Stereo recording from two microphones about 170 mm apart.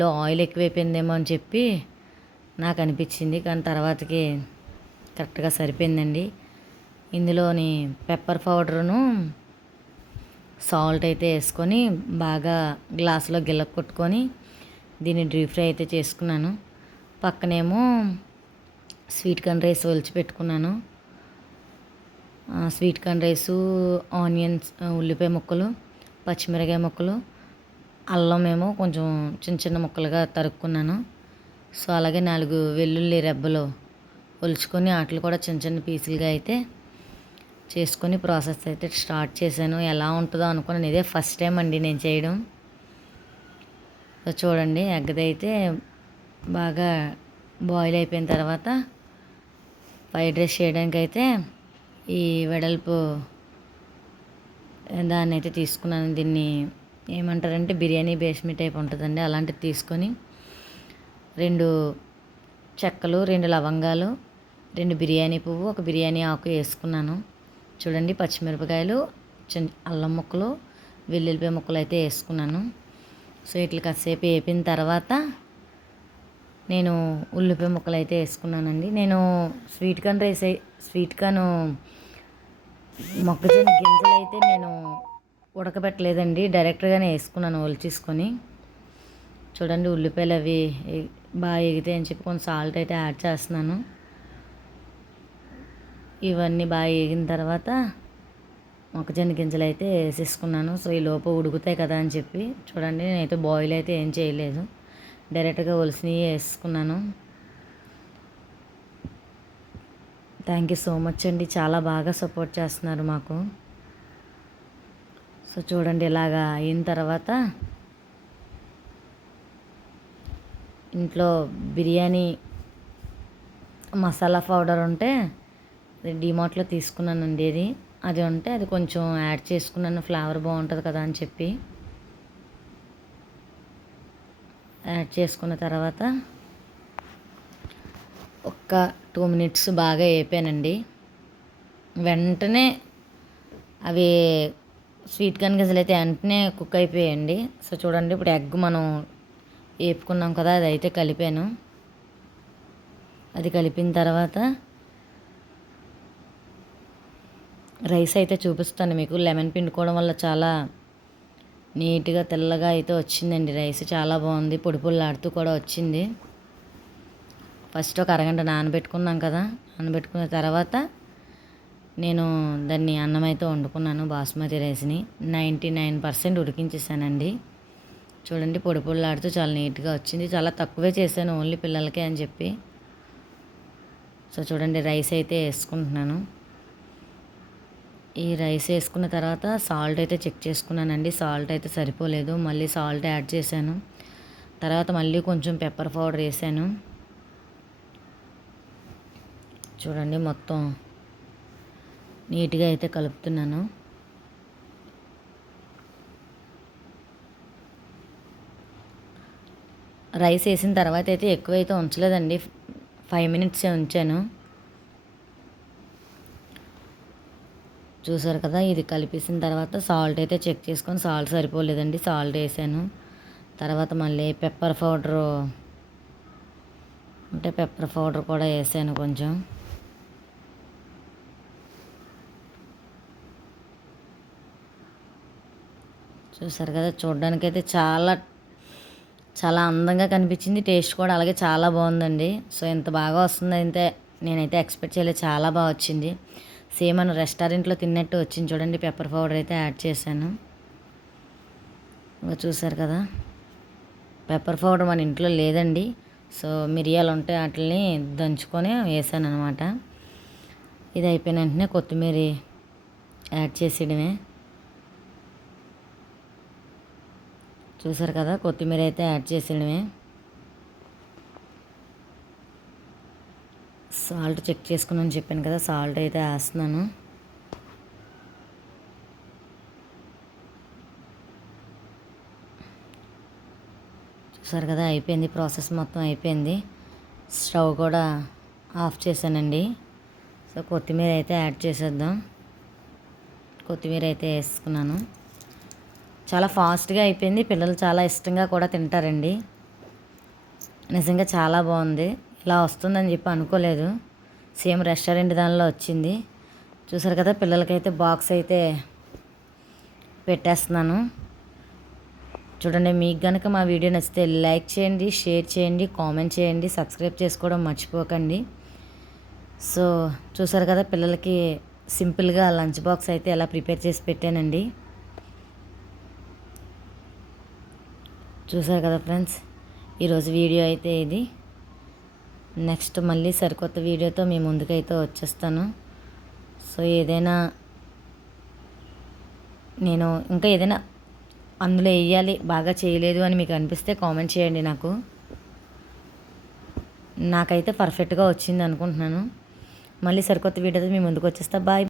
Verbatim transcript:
Oil ఎక్కువైపోయిందేమో అని చెప్పి నాకు అనిపించింది, కానీ తర్వాతకి కరెక్ట్గా సరిపోయిందండి. ఇందులోని పెప్పర్ పౌడరును సాల్ట్ అయితే వేసుకొని బాగా గ్లాసులో గిల్ల కొట్టుకొని దీన్ని డీప్ ఫ్రై అయితే చేసుకున్నాను. పక్కనేమో స్వీట్ కార్న్ రైస్ ఒలిచి పెట్టుకున్నాను. స్వీట్ కార్న్ రైసు, ఆనియన్స్, ఉల్లిపాయ ముక్కలు, పచ్చిమిరకాయ ముక్కలు, అల్లం ఏమో కొంచెం చిన్న చిన్న ముక్కలుగా తరుక్కున్నాను. సో అలాగే నాలుగు వెల్లుల్లి రెబ్బలు ఒలుచుకొని వాటిని కూడా చిన్న చిన్న పీసులుగా అయితే చేసుకొని ప్రాసెస్ అయితే స్టార్ట్ చేశాను. ఎలా ఉంటుందో అనుకున్నాను, ఇదే ఫస్ట్ టైం అండి నేను చేయడం. సో చూడండి, ఎగ్గది అయితే బాగా బాయిల్ అయిపోయిన తర్వాత ఫ్రైడ్ రైస్ చేయడానికి అయితే ఈ వెడల్పు దాన్ని అయితే తీసుకున్నాను. దీన్ని ఏమంటారంటే బిర్యానీ బేస్మి టైప్ ఉంటుందండి, అలాంటిది తీసుకొని రెండు చెక్కలు, రెండు లవంగాలు, రెండు బిర్యానీ పువ్వు, ఒక బిర్యానీ ఆకు వేసుకున్నాను. చూడండి, పచ్చిమిరపకాయలు, చిన్న అల్లం ముక్కలు, వెల్లుల్లిపాయ ముక్కలు అయితే వేసుకున్నాను. సో ఇట్లా కాసేపు వేపిన తర్వాత నేను ఉల్లిపాయ ముక్కలు అయితే వేసుకున్నానండి. నేను sweet corn rice sweet corn మొక్కజొన్న గింజలు అయితే నేను ఉడకబెట్టలేదండి, డైరెక్ట్గానే వేసుకున్నాను ఒలిచేసుకొని. చూడండి, ఉల్లిపాయలు అవి బాగా ఎగితాయి అని చెప్పి కొంచెం సాల్ట్ అయితే యాడ్ చేస్తున్నాను. ఇవన్నీ బాగా ఎగిన తర్వాత మొక్కజొన్న గింజలు అయితే వేసేసుకున్నాను. సో ఈ లోపు ఉడుకుతాయి కదా అని చెప్పి చూడండి, నేనైతే బాయిల్ అయితే ఏం చేయలేదు, డైరెక్ట్గా ఒలిసినవి వేసుకున్నాను. థ్యాంక్ యూ సో మచ్ అండి, చాలా బాగా సపోర్ట్ చేస్తున్నారు మాకు. సో చూడండి, ఇలాగా అయిన తర్వాత ఇంట్లో బిర్యానీ మసాలా పౌడర్ ఉంటే డిమార్ట్లో తీసుకున్నానండి. అది అది ఉంటే అది కొంచెం యాడ్ చేసుకున్నాను, ఫ్లేవర్ బాగుంటుంది కదా అని చెప్పి. యాడ్ చేసుకున్న తర్వాత ఒక్క టూ మినిట్స్ బాగా వేపానండి. వెంటనే అవి స్వీట్ కార్న్ గింజలు అయితే వెంటనే కుక్ అయిపోయాయండి. సో చూడండి, ఇప్పుడు ఎగ్ మనం వేపుకున్నాం కదా, అది అయితే కలిపాను. అది కలిపిన తర్వాత రైస్ అయితే చూపిస్తాను మీకు. లెమన్ పిండుకోవడం వల్ల చాలా నీట్గా తెల్లగా అయితే వచ్చిందండి రైస్, చాలా బాగుంది, పొడి పొడిలాడుతూ కూడా వచ్చింది. ఫస్ట్ ఒక అరగంట నానబెట్టుకున్నాం కదా, నానబెట్టుకున్న తర్వాత నేను దాన్ని అన్నం అయితే వండుకున్నాను. బాస్మతి రైస్ని నైంటీ నైన్ పర్సెంట్ ఉడికించేసానండి. చూడండి పొడి పొడిలాడుతూ చాలా నీట్గా వచ్చింది. చాలా తక్కువే చేశాను ఓన్లీ పిల్లలకే అని చెప్పి. సో చూడండి రైస్ అయితే వేసుకుంటున్నాను. ఈ రైస్ వేసుకున్న తర్వాత సాల్ట్ అయితే చెక్ చేసుకున్నానండి. సాల్ట్ అయితే సరిపోలేదు, మళ్ళీ సాల్ట్ యాడ్ చేశాను. తర్వాత మళ్ళీ కొంచెం పెప్పర్ పౌడర్ వేసాను. చూడండి మొత్తం నీట్గా అయితే కలుపుతున్నాను. రైస్ వేసిన తర్వాత అయితే ఎక్కువైతే ఉంచలేదండి, ఫైవ్ మినిట్సే ఉంచాను. చూసారు కదా, ఇది కలిపేసిన తర్వాత సాల్ట్ అయితే చెక్ చేసుకొని సాల్ట్ సరిపోలేదండి, సాల్ట్ వేసాను. తర్వాత మళ్ళీ పెప్పర్ పౌడరు అంటే పెప్పర్ పౌడర్ కూడా వేసాను కొంచెం. చూసారు కదా, చూడడానికైతే చాలా చాలా అందంగా కనిపించింది. టేస్ట్ కూడా అలాగే చాలా బాగుందండి. సో ఎంత బాగా వస్తుంది అయితే నేనైతే ఎక్స్పెక్ట్ చేయలేదు, చాలా బాగా వచ్చింది. సేమ్ మనం రెస్టారెంట్లో తిన్నట్టు వచ్చింది. చూడండి పెప్పర్ పౌడర్ అయితే యాడ్ చేశాను. ఇంకా చూసారు కదా, పెప్పర్ పౌడర్ మన ఇంట్లో లేదండి. సో మిరియాలు ఉంటే వాటిని దంచుకొని వేసాను అనమాట. ఇది అయిపోయిన వెంటనే కొత్తిమీర యాడ్ చేసేయడమే. చూసారు కదా, కొత్తిమీర అయితే యాడ్ చేసేయడమే. సాల్ట్ చెక్ చేసుకున్నాను చెప్పాను కదా, సాల్ట్ అయితే వేస్తున్నాను. చూసారు కదా, అయిపోయింది, ప్రాసెస్ మొత్తం అయిపోయింది. స్టవ్ కూడా ఆఫ్ చేశానండి. సో కొత్తిమీర అయితే యాడ్ చేసేద్దాం. కొత్తిమీర అయితే వేసుకున్నాను. చాలా ఫాస్ట్గా అయిపోయింది, పిల్లలు చాలా ఇష్టంగా కూడా తింటారండి. నిజంగా చాలా బాగుంది. ఇలా వస్తుందని చెప్పి అనుకోలేదు, సేమ్ రెస్టారెంట్ దానిలో వచ్చింది. చూసారు కదా, పిల్లలకైతే బాక్స్ అయితే పెట్టేస్తున్నాను. చూడండి, మీకు కనుక మా వీడియో నచ్చితే లైక్ చేయండి, షేర్ చేయండి, కామెంట్ చేయండి, సబ్స్క్రైబ్ చేసుకోవడం మర్చిపోకండి. సో చూసారు కదా, పిల్లలకి సింపుల్గా లంచ్ బాక్స్ అయితే ఎలా ప్రిపేర్ చేసి పెట్టానండి. చూసారు కదా ఫ్రెండ్స్, ఈరోజు వీడియో అయితే ఇది. నెక్స్ట్ మళ్ళీ సరికొత్త వీడియోతో మీ ముందుకైతే వచ్చేస్తాను. సో ఏదైనా నేను ఇంకా ఏదైనా అందులో వేయాలి, బాగా చేయలేదు అని మీకు అనిపిస్తే కామెంట్ చేయండి. నాకు నాకైతే పర్ఫెక్ట్గా వచ్చింది అనుకుంటున్నాను. మళ్ళీ సరికొత్త వీడియోతో మీ ముందుకు వచ్చేస్తా. బాయ్.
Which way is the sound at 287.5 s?
5° right (ahead or behind).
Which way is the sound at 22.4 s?
5° right (ahead or behind).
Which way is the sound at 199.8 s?
5° right (ahead or behind).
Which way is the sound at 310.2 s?
10° right (ahead or behind).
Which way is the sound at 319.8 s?
15° right (ahead or behind).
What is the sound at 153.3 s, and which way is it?
A woman's voice, 5° right (ahead or behind).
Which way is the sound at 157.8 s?
10° right (ahead or behind).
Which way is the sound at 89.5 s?
5° right (ahead or behind).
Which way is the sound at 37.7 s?
5° right (ahead or behind).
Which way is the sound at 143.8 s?
5° right (ahead or behind).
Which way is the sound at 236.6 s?
Centre (ahead or behind).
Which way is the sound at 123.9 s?
10° right (ahead or behind).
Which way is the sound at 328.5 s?
10° right (ahead or behind).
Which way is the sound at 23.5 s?
5° right (ahead or behind).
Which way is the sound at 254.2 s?
Centre (ahead or behind).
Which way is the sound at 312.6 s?
10° right (ahead or behind).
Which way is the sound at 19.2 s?
5° right (ahead or behind).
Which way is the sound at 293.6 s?
5° right (ahead or behind).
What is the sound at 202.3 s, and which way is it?
A woman's voice, 5° left (ahead or behind).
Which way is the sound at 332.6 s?
10° right (ahead or behind).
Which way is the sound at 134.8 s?
10° right (ahead or behind).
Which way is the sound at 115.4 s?
10° right (ahead or behind).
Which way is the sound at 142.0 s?
Centre (ahead or behind).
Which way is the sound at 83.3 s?
15° right (ahead or behind).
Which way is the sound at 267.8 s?
10° right (ahead or behind).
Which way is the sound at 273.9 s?
10° right (ahead or behind).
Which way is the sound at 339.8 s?
10° right (ahead or behind).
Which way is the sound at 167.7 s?
Centre (ahead or behind).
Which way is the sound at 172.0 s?
Centre (ahead or behind).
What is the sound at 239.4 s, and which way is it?
A woman's voice, 5° right (ahead or behind).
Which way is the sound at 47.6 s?
5° right (ahead or behind).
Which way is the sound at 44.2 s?
Centre (ahead or behind).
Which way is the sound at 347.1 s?
10° right (ahead or behind).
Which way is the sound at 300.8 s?
10° right (ahead or behind).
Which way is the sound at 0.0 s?
5° right (ahead or behind).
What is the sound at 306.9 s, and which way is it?
Speech, 5° right (ahead or behind).